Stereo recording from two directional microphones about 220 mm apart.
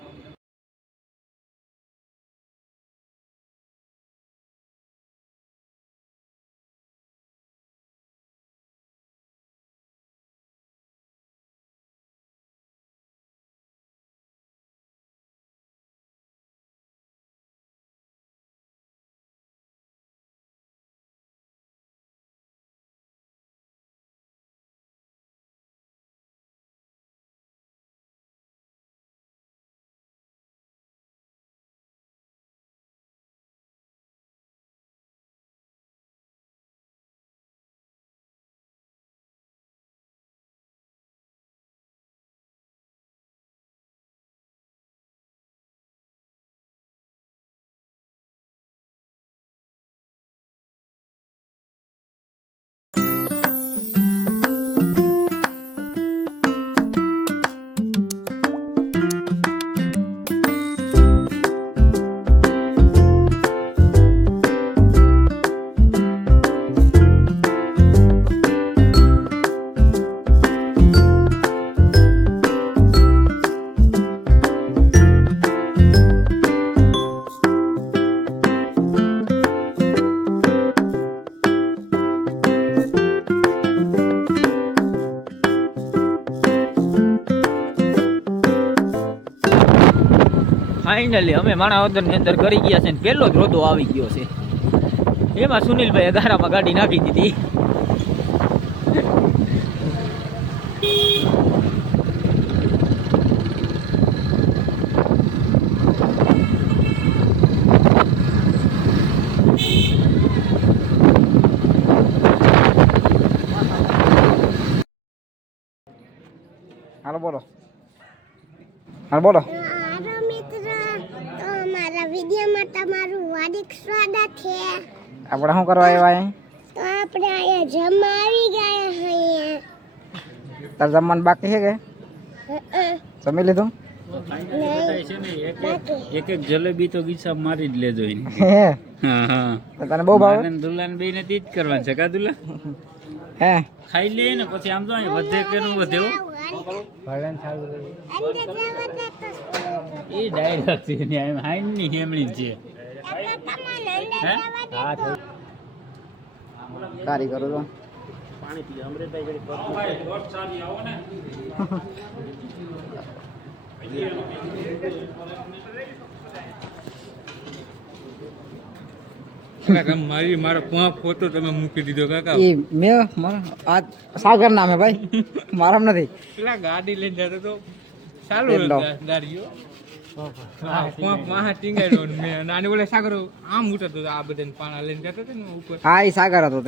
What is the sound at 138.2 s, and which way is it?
Speech, 15° right (ahead or behind).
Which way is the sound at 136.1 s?
50° right (ahead or behind).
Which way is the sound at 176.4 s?
70° right (ahead or behind).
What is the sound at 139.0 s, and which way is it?
Speech, 55° right (ahead or behind).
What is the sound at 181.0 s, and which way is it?
Speech, 70° right (ahead or behind).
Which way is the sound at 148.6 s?
10° right (ahead or behind).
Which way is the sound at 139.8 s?
10° right (ahead or behind).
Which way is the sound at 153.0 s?
30° right (ahead or behind).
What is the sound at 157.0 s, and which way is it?
A man's voice, 15° left (ahead or behind).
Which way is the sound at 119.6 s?
25° right (ahead or behind).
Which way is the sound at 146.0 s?
35° right (ahead or behind).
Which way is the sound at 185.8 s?
15° right (ahead or behind).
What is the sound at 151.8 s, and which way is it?
Speech, 70° right (ahead or behind).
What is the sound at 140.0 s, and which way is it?
Speech, 10° right (ahead or behind).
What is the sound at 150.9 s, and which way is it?
Speech, 15° right (ahead or behind).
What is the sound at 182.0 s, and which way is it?
A man's voice, 60° right (ahead or behind).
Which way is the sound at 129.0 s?
25° right (ahead or behind).